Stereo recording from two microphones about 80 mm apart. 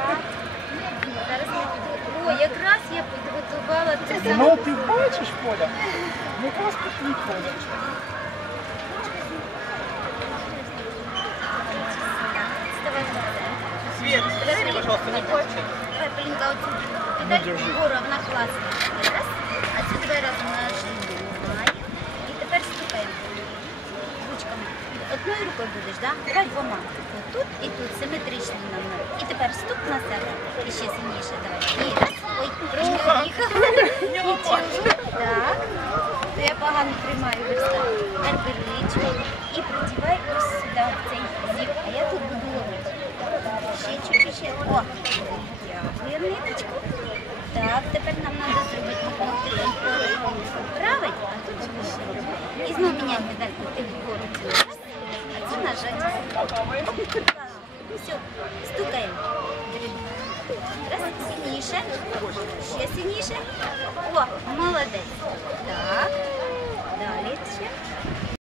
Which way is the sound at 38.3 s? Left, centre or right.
Centre.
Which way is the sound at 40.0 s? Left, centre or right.
Centre.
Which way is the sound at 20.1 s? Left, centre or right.
Centre.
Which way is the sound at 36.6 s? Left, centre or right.
Centre.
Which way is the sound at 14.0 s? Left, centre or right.
Centre.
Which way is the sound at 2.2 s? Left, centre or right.
Centre.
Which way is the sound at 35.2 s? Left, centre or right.
Centre.